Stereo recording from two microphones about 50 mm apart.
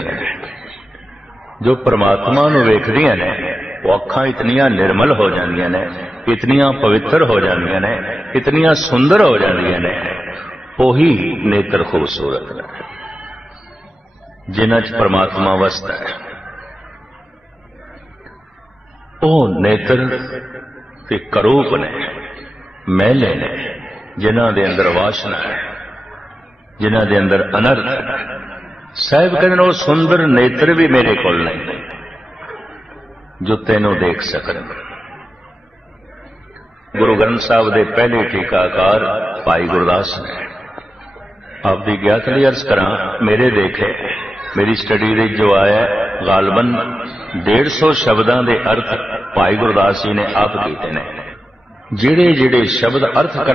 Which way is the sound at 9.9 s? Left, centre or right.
Centre.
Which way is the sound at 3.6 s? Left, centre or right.
Centre.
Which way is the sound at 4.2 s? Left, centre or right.
Centre.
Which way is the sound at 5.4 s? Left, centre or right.
Centre.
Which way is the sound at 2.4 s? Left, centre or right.
Centre.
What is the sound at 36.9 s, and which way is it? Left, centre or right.
A man's voice, centre.